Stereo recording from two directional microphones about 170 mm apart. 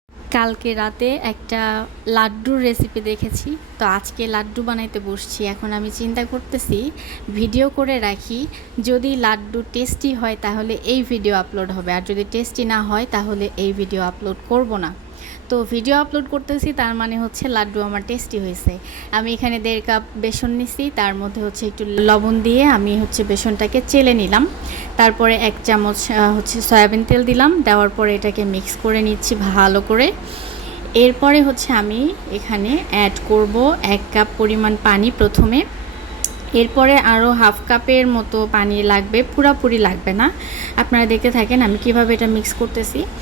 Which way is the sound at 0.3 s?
70° right (ahead or behind).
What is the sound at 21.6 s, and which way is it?
Speech, 50° right (ahead or behind).